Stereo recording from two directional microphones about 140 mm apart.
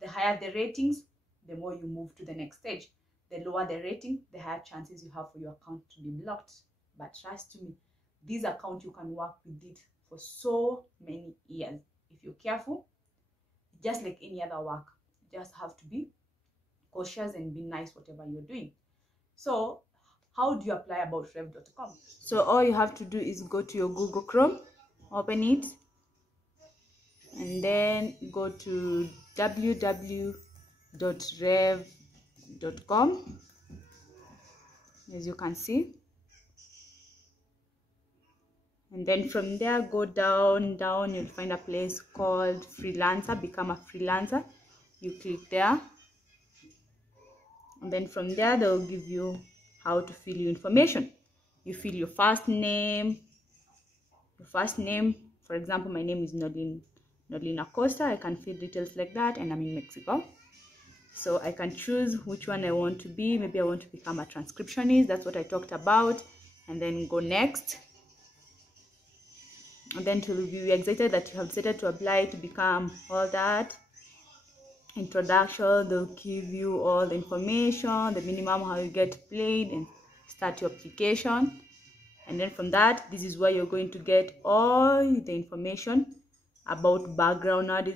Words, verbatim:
The higher the ratings, the more you move to the next stage. The lower the rating, the higher chances you have for your account to be blocked. But trust me, this account, you can work with it for so many years if you're careful. Just like any other work, you just have to be cautious and be nice whatever you're doing. So how do you apply about rev dot com? So all you have to do is go to your Google Chrome, open it, and then go to w w w dot rev dot com. As you can see, and then from there go down down you'll find a place called freelancer, become a freelancer. You click there, and then from there they'll give you how to fill your information. You fill your first name, your first name. For example, my name is Nolin Nolin Acosta. I can fill details like that, and I'm in Mexico. So I can choose which one I want to be. Maybe I want to become a transcriptionist. That's what I talked about. And then go next. And then to be excited that you have decided to apply to become all that. Introduction, they'll give you all the information, the minimum, how you get paid, and start your application. And then from that, this is where you're going to get all the information about background.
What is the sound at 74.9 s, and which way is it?
Speech, 20° left (ahead or behind).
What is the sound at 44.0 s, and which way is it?
Speech, 15° left (ahead or behind).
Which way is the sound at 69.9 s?
15° left (ahead or behind).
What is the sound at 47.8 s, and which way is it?
Speech, 20° left (ahead or behind).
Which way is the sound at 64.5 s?
Centre (ahead or behind).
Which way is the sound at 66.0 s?
10° left (ahead or behind).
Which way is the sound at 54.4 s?
15° left (ahead or behind).